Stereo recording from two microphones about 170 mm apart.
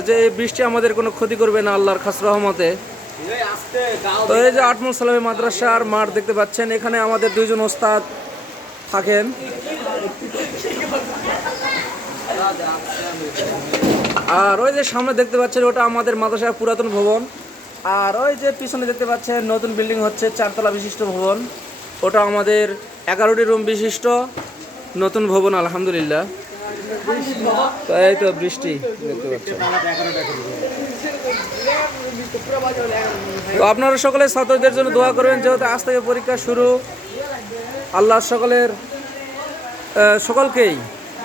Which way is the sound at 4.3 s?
Centre (ahead or behind).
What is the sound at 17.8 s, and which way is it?
Speech, 15° left (ahead or behind).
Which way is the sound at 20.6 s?
15° left (ahead or behind).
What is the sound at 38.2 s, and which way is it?
Speech, 20° right (ahead or behind).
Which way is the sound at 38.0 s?
10° right (ahead or behind).